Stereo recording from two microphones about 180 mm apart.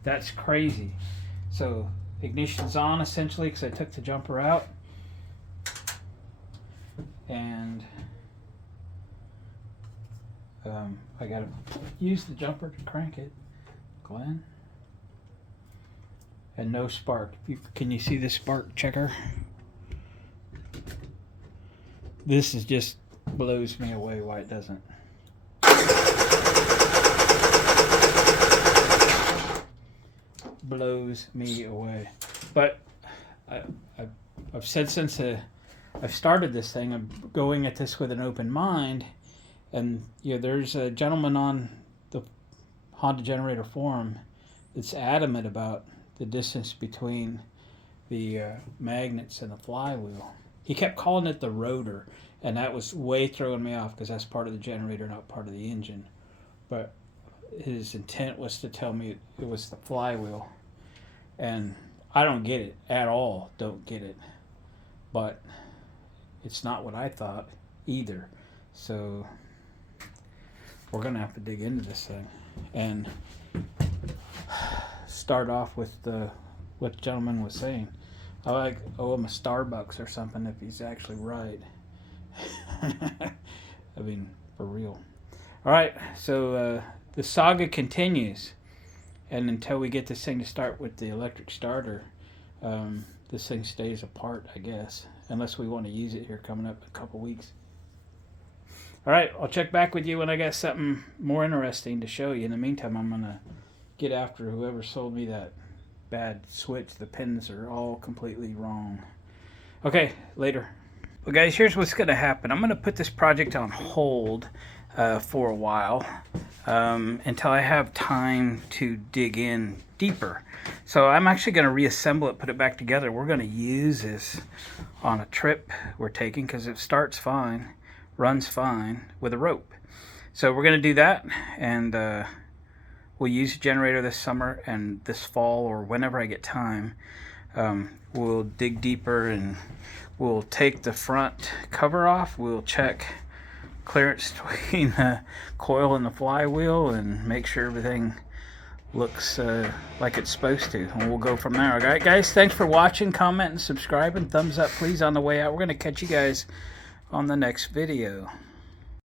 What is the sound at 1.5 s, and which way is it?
Speech, 30° left (ahead or behind).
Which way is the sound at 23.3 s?
50° left (ahead or behind).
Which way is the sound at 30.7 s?
40° left (ahead or behind).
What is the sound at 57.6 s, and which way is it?
Speech, 35° left (ahead or behind).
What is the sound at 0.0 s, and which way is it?
Speech, 55° left (ahead or behind).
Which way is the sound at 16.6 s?
30° left (ahead or behind).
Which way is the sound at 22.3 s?
45° left (ahead or behind).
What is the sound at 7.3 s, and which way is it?
Speech, 30° left (ahead or behind).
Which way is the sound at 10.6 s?
30° left (ahead or behind).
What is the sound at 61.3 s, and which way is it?
Speech, 20° left (ahead or behind).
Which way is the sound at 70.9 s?
5° left (ahead or behind).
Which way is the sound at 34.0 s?
40° left (ahead or behind).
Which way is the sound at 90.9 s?
20° left (ahead or behind).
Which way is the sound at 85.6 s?
15° left (ahead or behind).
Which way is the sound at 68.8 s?
20° left (ahead or behind).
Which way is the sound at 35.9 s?
15° left (ahead or behind).